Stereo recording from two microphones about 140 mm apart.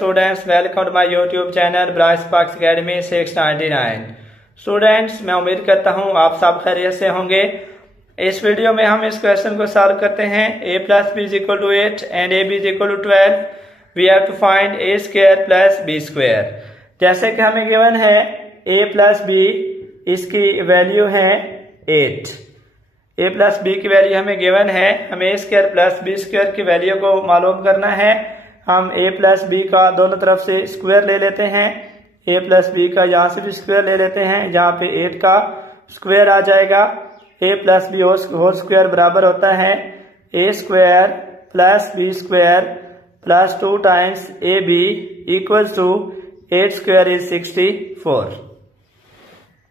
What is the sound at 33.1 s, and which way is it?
A man's voice, 20° right (ahead or behind).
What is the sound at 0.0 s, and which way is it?
A man's voice, 5° left (ahead or behind).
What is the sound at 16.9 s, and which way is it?
A man's voice, 15° right (ahead or behind).